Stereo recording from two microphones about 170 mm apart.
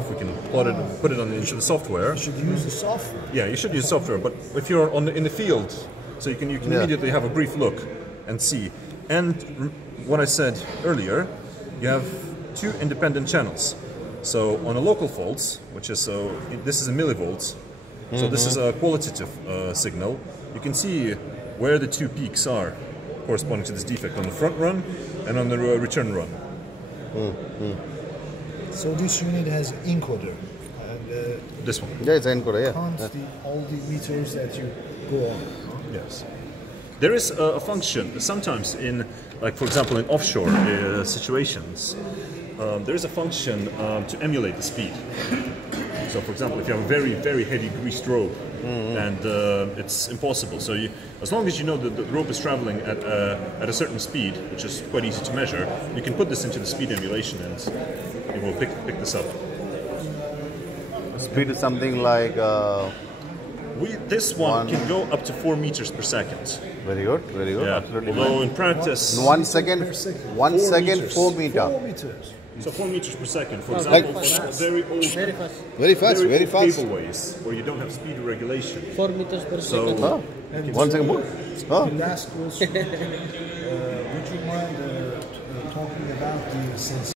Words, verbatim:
We can plot it, put it on into the software. You should use the software. Yeah, you should use software. But if you're on the, in the field, so you can you can yeah. immediately have a brief look and see. And what I said earlier, you have two independent channels. So on a local faults, which is so this is a millivolts. So mm-hmm. this is a qualitative uh, signal. You can see where the two peaks are corresponding to this defect on the front run and on the uh, return run. Mm-hmm. So this unit has encoder. And, uh, this one. Yeah, it's an encoder. Yeah. Count yeah. The, all the meters that you go on. Huh? Yes. There is a, a function sometimes in, like for example, in offshore uh, situations. Um, there is a function um, to emulate the speed. So, for example, if you have a very, very heavy greased rope, mm-hmm. and uh, it's impossible. So, you, as long as you know that the rope is traveling at uh, at a certain speed, which is quite easy to measure, you can put this into the speed emulation, and it will pick pick this up. Speed is something like. Uh, we this one, one can go up to four meters per second. Very good, very good. Yeah. Absolutely. Although in practice, one, one second, second, one four second, meters. four meter. Four meters. So four meters per second, for example, like for very old, very fast, very fast, very, very fast. Cableways where you don't have speed regulation. Four meters per so, second. Oh. One second more. Oh. The last question. uh, would you mind uh, talking about the sensation?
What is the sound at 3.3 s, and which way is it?
A man's voice, 20° right (ahead or behind).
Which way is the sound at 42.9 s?
25° right (ahead or behind).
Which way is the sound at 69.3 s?
15° left (ahead or behind).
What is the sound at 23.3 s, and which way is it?
Speech, 15° right (ahead or behind).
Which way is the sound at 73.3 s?
40° right (ahead or behind).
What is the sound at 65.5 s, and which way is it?
Speech, 5° left (ahead or behind).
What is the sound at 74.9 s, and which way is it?
A man's voice, 60° left (ahead or behind).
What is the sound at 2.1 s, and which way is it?
Speech, 55° left (ahead or behind).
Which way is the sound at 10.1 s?
15° right (ahead or behind).